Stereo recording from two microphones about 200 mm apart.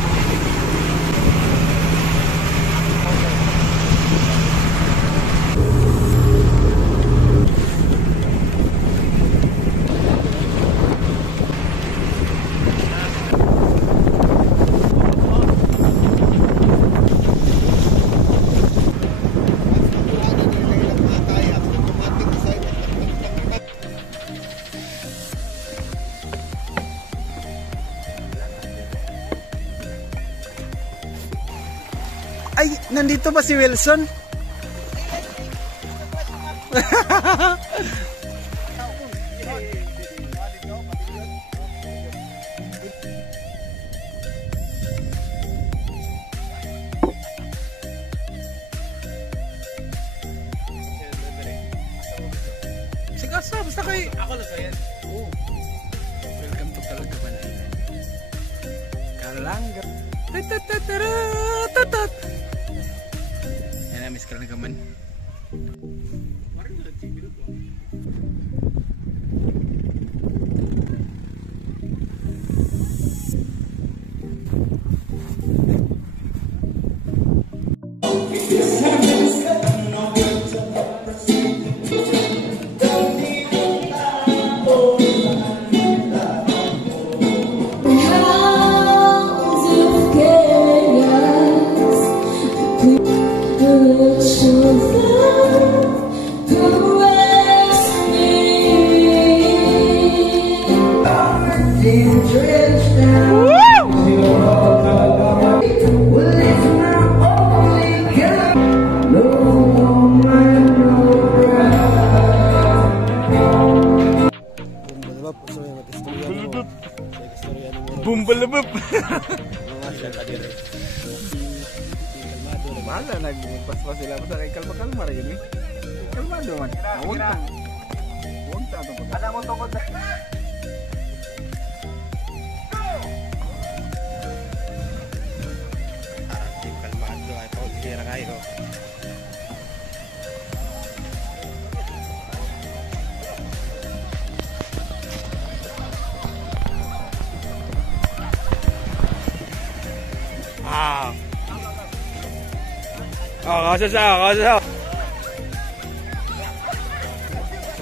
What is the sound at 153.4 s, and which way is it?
Speech, 5° left (ahead or behind).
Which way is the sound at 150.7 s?
5° left (ahead or behind).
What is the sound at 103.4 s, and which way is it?
Music, 5° left (ahead or behind).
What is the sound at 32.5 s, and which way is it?
Speech, 15° left (ahead or behind).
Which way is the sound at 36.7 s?
20° left (ahead or behind).